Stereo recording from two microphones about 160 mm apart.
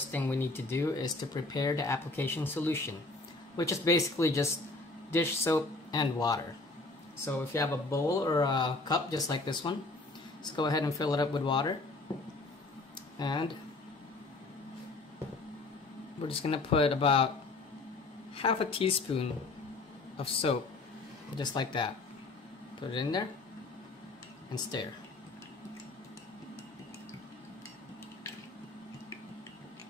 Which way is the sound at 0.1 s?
15° left (ahead or behind).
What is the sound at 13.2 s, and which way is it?
Speech, 30° left (ahead or behind).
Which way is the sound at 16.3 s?
35° left (ahead or behind).